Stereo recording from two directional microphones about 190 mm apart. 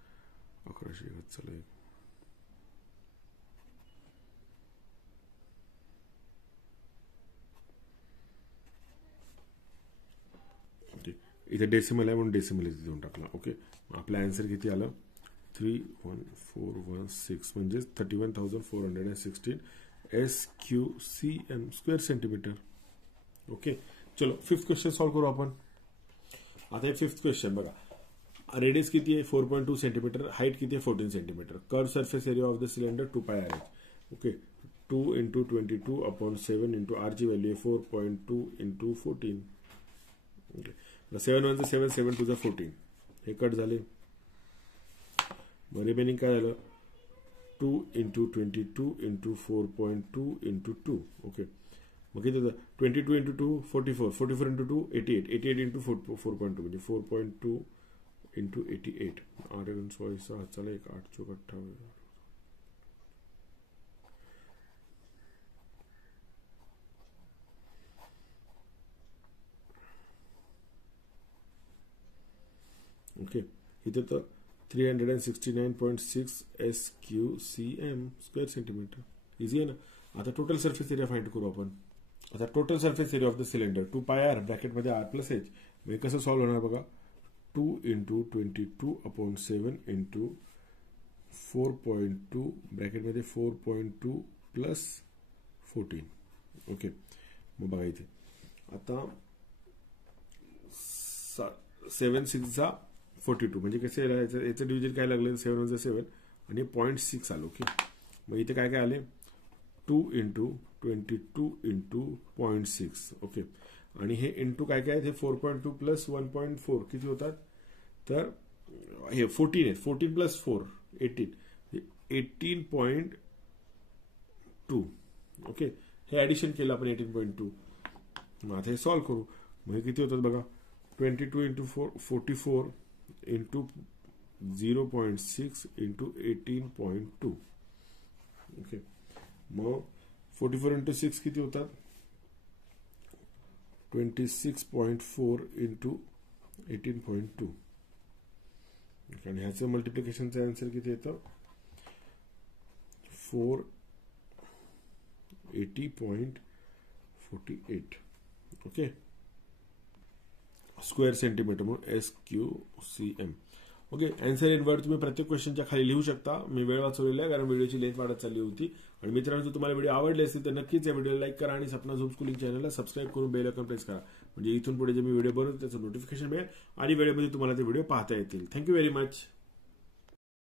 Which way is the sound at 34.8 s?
45° left (ahead or behind).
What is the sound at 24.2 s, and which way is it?
Speech, 30° left (ahead or behind).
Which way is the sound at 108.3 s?
45° left (ahead or behind).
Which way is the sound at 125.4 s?
40° left (ahead or behind).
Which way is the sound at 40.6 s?
40° left (ahead or behind).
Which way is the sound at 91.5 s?
45° left (ahead or behind).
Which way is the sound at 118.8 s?
45° left (ahead or behind).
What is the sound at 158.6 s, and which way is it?
Speech, 40° left (ahead or behind).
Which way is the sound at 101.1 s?
40° left (ahead or behind).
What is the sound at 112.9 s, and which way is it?
Speech, 50° left (ahead or behind).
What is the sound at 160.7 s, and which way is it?
Speech, 30° left (ahead or behind).